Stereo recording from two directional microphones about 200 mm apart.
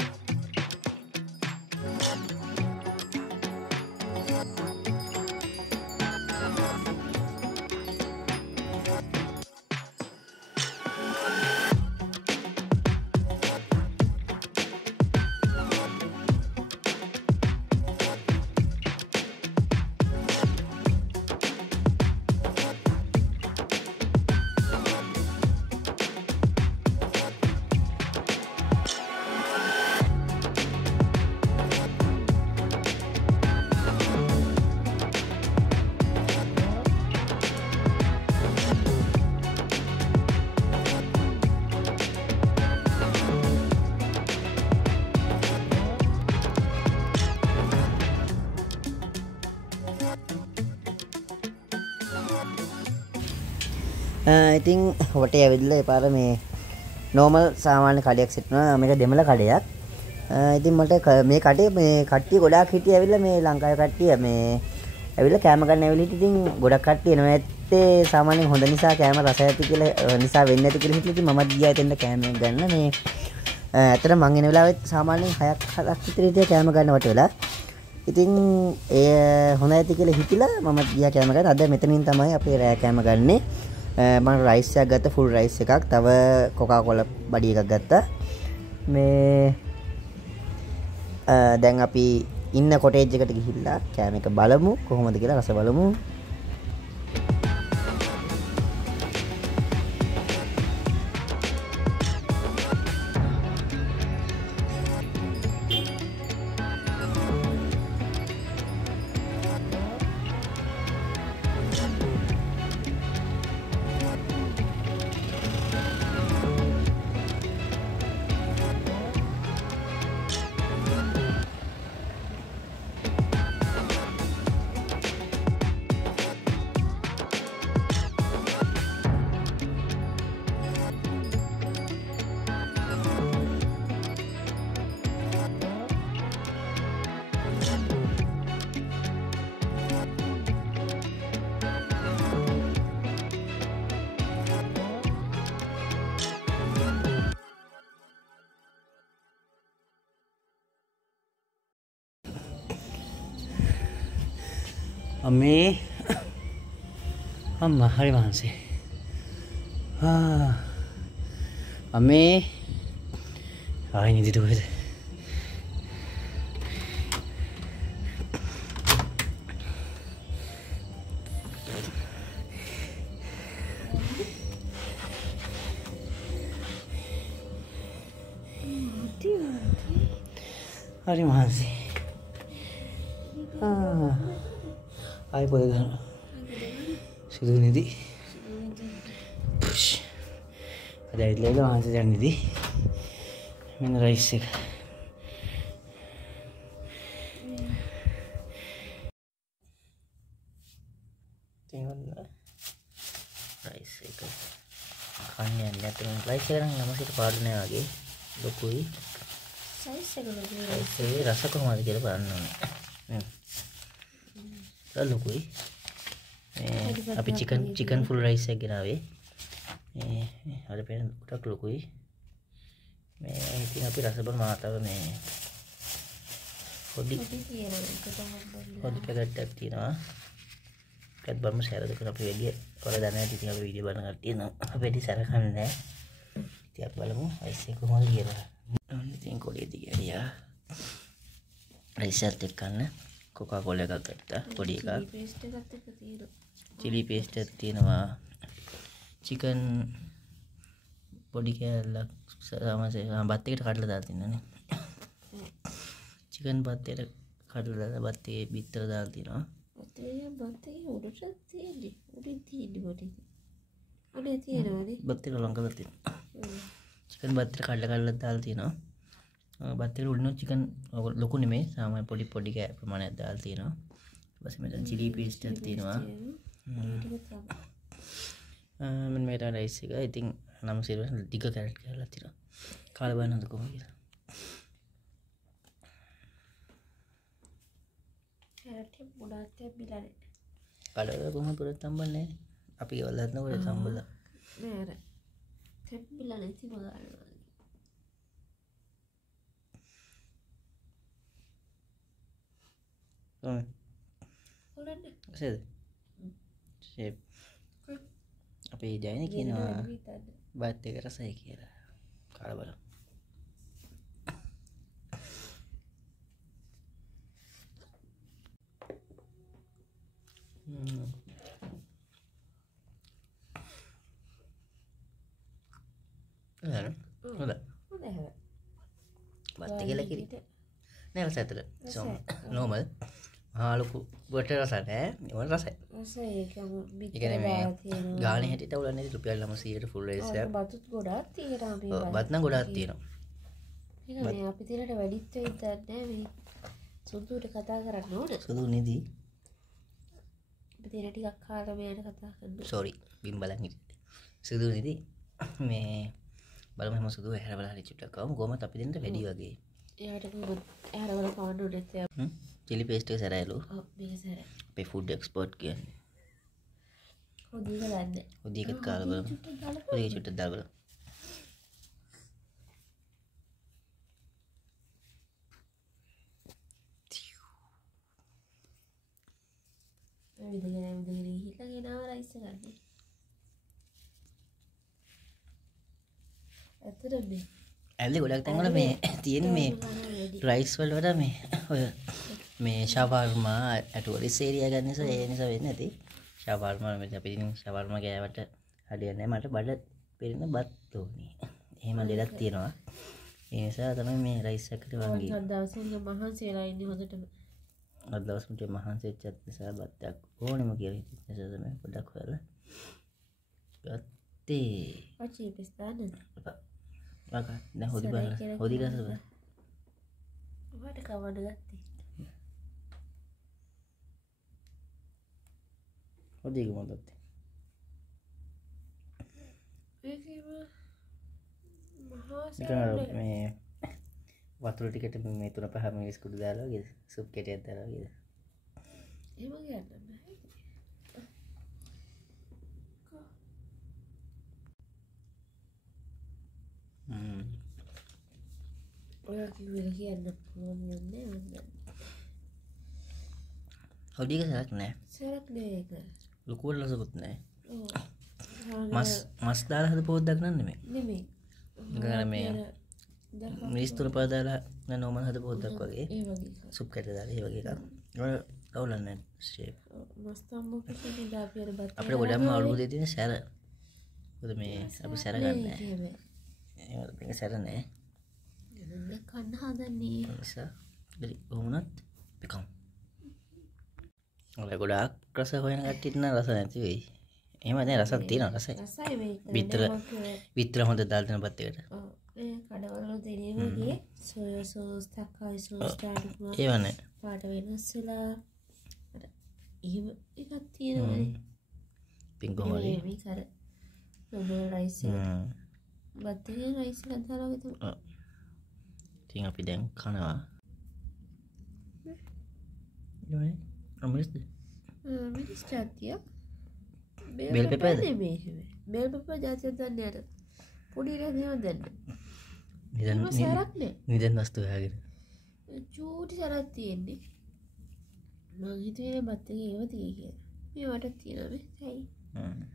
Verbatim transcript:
ඉතින් වටේ ඇවිදලා ඒ පාර මේ normal සාමාන්‍ය කඩයක් සිටනවා මේක දෙමළ කඩයක්. ඉතින් මට මේ කඩේ මේ කට්ටිය ගොඩාක් හිටිය ඇවිල්ලා මේ ලංකාවේ කට්ටිය මේ ඇවිල්ලා කෑම ගන්න ඇවිල්ලා ඉතින් ගොඩක් කට්ටිය එනවා ඇත්තේ සාමාන්‍යයෙන් හොඳ නිසා කෑම රස ඇති කියලා නිසා වෙන්නේ නැති කියලා හිතලා ඉතින් මමත් ගියා එතෙන්ට කෑම ගන්න මේ ඇත්තට මං එන වෙලාවෙත් සාමාන්‍යයෙන් හයක් හතක් විතර ඉතින් කෑම ගන්න වට වෙලා. ඉතින් ඒ හොඳ ඇති කියලා හිතලා මමත් ගියා කෑම ගන්න. අද මෙතනින් තමයි අපි රෑ කෑම ගන්නේ. මම රයිස් එකක් ගත්තා ෆුල් රයිස් එකක් තව කොකා කොලා බඩි එකක් ගත්තා මේ දැන් අපි ඉන්න කොටේජ් එකට ගිහිල්ලා කෑම එක බලමු කොහොමද කියලා රස බලමු. අම්මේ අම්මා හරි මහන්සියි. ආ අම්මේ ආයි නිදිට වෙද. හරි මහන්සියි. ආ ආයි පොද ගන්න. සිදු නිදි. පුෂ්. අද ඉල්ලලා මහන්සි දැන් නිදි. මෙන්න රයිස් එක. තේරුණා? රයිස් එක. කන්නේ නැත්නම් රයිස් එක නම් නමසිට පාඩු නෑ වගේ. ලොකුයි. සයිස් එක ලොකුයි. ඒ රස කොහොමද කියලා බලන්න ඕනේ. ලොකුයි අපි චිකන් චිකන් ෆුල් රයිස් එක ගෙනාවේ මේ අර පේන කොටක් ලොකුයි මේ ඉතින් අපි රස බල මාතව මේ පොඩි පොඩි පැකට් එකක් තියෙනවා ඒකත් බලමු සැර දෙකක් අපි වැඩි ඔයාලා දන්නේ නැති ඉතින් අපි වීඩියෝ බලන කට්ටිය නම් අපිට සැර කන්නේ නැහැ ඉතින් අපි බලමු රයිස් එක කොහොමද කියලා ඉතින් කොලේදී ගියා රයිස් එකත් එක්ක ගන්න කොකා කොලා එකක් ගත්තා පොඩි එකක් පේස්ට් එකක් එක්ක තියෙනවා chili paste එකක් තියෙනවා chicken පොඩි කෑල්ලක් සාමාන්‍යයෙන් බත් එකට කඩලා දාලා තින්නනේ chicken බත් එකට කඩලා දාලා බත් එකේ බිත්තර දාලා තිනවා ඔතේ බත් එකේ උඩට තියෙන්නේ උඩින් තියෙන්නේ බත් එකේ අනේ තියෙනවානේ බත් එක ලං කරලා තියෙනවා chicken බත් එකට කඩලා කඩලා දාලා තිනවා බත් එක උඩින් chicken ලොකු නෙමෙයි සාමාන්‍ය පොඩි පොඩි කෑ ප්‍රමාණයක් දාලා තිනවා ඊට පස්සේ මෙතන chili paste එකක් තියෙනවා මම මේකට රයිස් එක ඉතින් නම් සිරවල ටික කැරට් කරලා තිනවා කාලා බලන්නද කොහොමද කියලා Carrotnya bulatnya bilang. Kalau aku mah bulat tambah nih, api olah tuh bulat tambah lah. Merah. Tapi bilang nanti bakal. Oh. Udah deh. Sip. Sip. Api hijau ini kino batik rasa kira. Kalau baru. Hmm. Udah, udah, udah. Batik lagi. Nih rasa itu, normal. Haluku buat rasa deh, ini rasa. Rasa ya, kamu bikin apa? Gani hati tahu lah nih rupiah lama sih itu full race ya. Batut godati ramai. Batna godati no. Ini kan ya, apa tidak ada balik tuh itu deh. Suatu udah kata kerana udah. Suatu nih di. Tidak dikakak tapi ada katakan. Sorry, bimbalan gitu. Sudah ini, me, baru memang sudah ya, baru hari cipta kamu gua mah tapi dia video lagi. Ya ada kawan, ya ada orang kawan udah tiap. Hmm, chili paste saya lu. Oh, bisa saya. Pe food expert kian. Oh dia kan ada. Oh dia kat kal baru. Oh dia cipta dal baru. Abi dengar abi dengar hilang yang nama raisa kan ni. Itu dah ni. Abi udah tengok lah me, tiada me rice wal ada me, me shawarma, atau rice area kan ni saya ni saya ni ti shawarma me tapi ni shawarma kaya macam ada ni macam badat, pilih ni batu ni. Ini malah dah tiada. Ini saya tapi me rice kerja wangi. Oh, dah usah yang mahal sih lah ini macam tu. Allah semua mahan sejat saya baca oh ni mungkin itu saya sampai pada kuala gati macam pestana apa maka dah hodi bala hodi dah sebab apa ada kawan gati hodi gimana tu ini mahal saya Waktu tiket me itu apa hamil sekolah dah lagi, sup kita dah lagi. Emang ya ada baik. Hmm. Orang kiri lagi ada pengalaman ni mana? Kau dia serak ni? Serak ni kan? Luku lah sebut ni. Oh. Mas mas dah ada pun dah kan ni me? Ni me. Kan me. Miris tu lepas dah lah, na normal ada बहुत dah lagi, sup kita dah lagi bagi kan, और tahu lah ni shape. Masta mu kita ni dah biar batik. Apa boleh mahu alu deh ni share, udah me, apa share kan ni, ini ada pengen share ni. Kan ada ni. Bisa, jadi umat, pikam. Kalau aku dah rasa kau yang katit na rasa nanti wei, ini macam rasa tiada rasa. Rasa wei. Bitra, bitra mana dah dalam batik ada. Kada orang tu ni soya sauce, takai sauce, tarik mah. Iya mana? Pada venasula. Iya, ikat tiada ni. Pinggu mari. Iya, mikar. Nomor rice. Batik rice kan taruh itu. Tinggal pidang kana. Iya ni. Amis tu. Amis jati ya. Bel pepper. Bel pepper jati tu ni ada. Pudi dah ni ada. Nidan nidan nastu lagi. Cuti sarat ini. Mang itu yang batik yang batik ni. Ni ada tiada ni.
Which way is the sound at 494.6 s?
35° right (ahead or behind).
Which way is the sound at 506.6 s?
25° right (ahead or behind).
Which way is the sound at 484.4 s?
Centre (ahead or behind).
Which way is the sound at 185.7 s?
25° left (ahead or behind).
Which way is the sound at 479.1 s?
10° right (ahead or behind).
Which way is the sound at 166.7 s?
5° left (ahead or behind).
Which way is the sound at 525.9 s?
20° right (ahead or behind).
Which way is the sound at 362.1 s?
Centre (ahead or behind).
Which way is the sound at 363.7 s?
25° right (ahead or behind).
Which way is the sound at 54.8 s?
25° right (ahead or behind).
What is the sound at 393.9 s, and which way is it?
Speech, 5° right (ahead or behind).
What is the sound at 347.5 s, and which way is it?
Speech, 35° right (ahead or behind).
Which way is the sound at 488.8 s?
25° right (ahead or behind).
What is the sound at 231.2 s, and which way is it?
Speech, centre (ahead or behind).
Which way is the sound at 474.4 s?
Centre (ahead or behind).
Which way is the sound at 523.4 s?
20° right (ahead or behind).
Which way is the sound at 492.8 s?
20° right (ahead or behind).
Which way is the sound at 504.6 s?
20° right (ahead or behind).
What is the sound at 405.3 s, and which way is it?
A woman's voice, 25° right (ahead or behind).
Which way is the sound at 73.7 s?
20° right (ahead or behind).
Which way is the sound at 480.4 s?
5° left (ahead or behind).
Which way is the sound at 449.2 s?
30° right (ahead or behind).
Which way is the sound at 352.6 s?
Centre (ahead or behind).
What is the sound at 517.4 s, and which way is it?
A woman's voice, 5° right (ahead or behind).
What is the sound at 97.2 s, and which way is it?
Music, centre (ahead or behind).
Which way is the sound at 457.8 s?
Centre (ahead or behind).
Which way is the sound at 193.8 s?
5° left (ahead or behind).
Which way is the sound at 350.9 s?
30° right (ahead or behind).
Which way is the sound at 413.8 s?
5° right (ahead or behind).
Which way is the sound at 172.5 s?
5° left (ahead or behind).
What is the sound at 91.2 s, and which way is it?
Speech, 20° right (ahead or behind).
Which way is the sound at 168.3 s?
5° left (ahead or behind).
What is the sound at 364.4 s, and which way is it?
Speech, centre (ahead or behind).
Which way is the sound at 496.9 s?
35° right (ahead or behind).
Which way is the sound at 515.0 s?
15° right (ahead or behind).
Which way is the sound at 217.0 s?
Centre (ahead or behind).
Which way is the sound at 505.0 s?
Centre (ahead or behind).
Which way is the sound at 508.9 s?
5° left (ahead or behind).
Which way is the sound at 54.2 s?
45° right (ahead or behind).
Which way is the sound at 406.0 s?
25° right (ahead or behind).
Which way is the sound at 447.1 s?
5° left (ahead or behind).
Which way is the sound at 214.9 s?
Centre (ahead or behind).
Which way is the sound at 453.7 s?
Centre (ahead or behind).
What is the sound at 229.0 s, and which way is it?
Speech, 5° left (ahead or behind).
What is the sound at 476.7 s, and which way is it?
Speech, centre (ahead or behind).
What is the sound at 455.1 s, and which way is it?
A woman's voice, 35° right (ahead or behind).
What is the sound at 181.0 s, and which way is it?
Speech, 15° left (ahead or behind).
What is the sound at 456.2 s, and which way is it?
Speech, centre (ahead or behind).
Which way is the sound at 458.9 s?
Centre (ahead or behind).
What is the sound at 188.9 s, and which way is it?
Music, centre (ahead or behind).